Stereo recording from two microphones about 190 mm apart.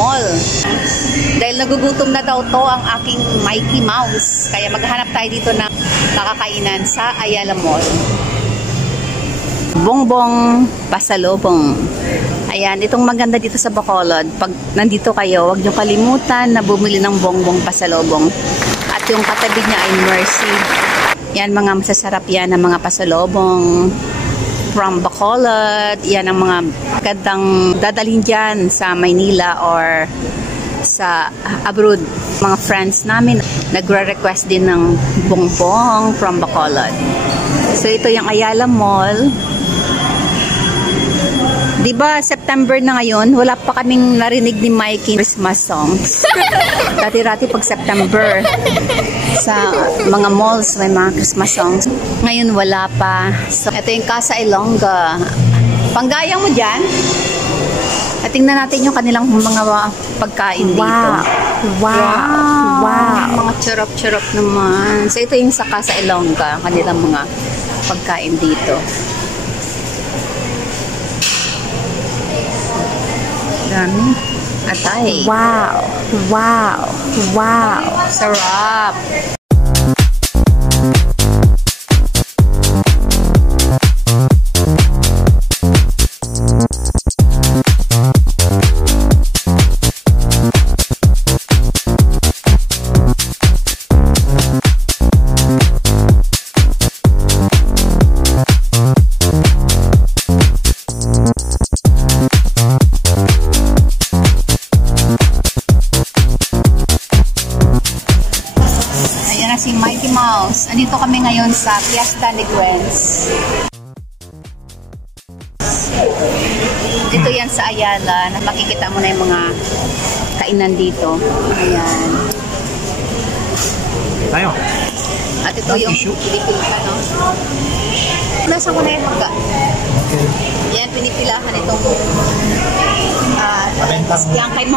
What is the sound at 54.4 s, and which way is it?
Speech, centre (ahead or behind).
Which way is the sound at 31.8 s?
5° right (ahead or behind).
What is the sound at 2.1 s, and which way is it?
Speech, 5° right (ahead or behind).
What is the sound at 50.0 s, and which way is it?
Speech, 10° right (ahead or behind).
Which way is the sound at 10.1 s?
10° right (ahead or behind).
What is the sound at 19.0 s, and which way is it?
Speech, centre (ahead or behind).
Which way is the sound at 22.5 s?
5° right (ahead or behind).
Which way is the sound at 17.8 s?
10° right (ahead or behind).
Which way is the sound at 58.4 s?
5° right (ahead or behind).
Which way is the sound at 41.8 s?
10° right (ahead or behind).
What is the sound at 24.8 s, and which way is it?
Speech, centre (ahead or behind).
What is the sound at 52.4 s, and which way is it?
Speech, 5° right (ahead or behind).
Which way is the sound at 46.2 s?
Centre (ahead or behind).